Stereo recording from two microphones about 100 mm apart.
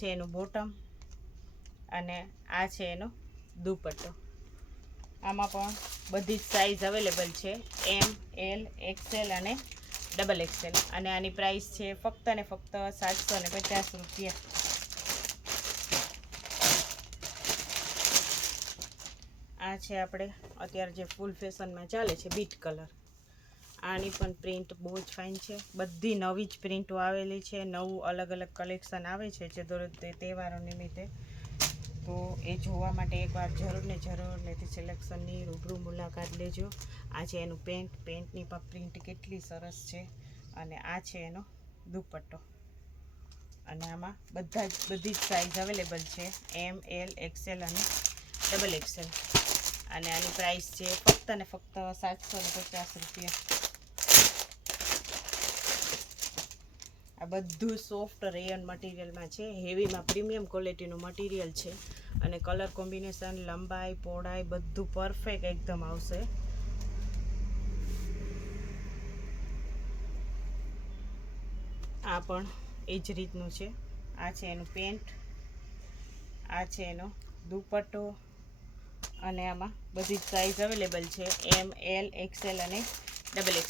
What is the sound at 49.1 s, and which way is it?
Crumpling, 15° left (ahead or behind).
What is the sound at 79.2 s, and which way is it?
Speech, 10° left (ahead or behind).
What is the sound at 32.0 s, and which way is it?
Speech, 5° right (ahead or behind).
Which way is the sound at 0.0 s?
Centre (ahead or behind).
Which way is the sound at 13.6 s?
5° left (ahead or behind).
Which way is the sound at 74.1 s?
20° right (ahead or behind).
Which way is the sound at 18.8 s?
35° right (ahead or behind).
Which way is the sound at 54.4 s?
10° right (ahead or behind).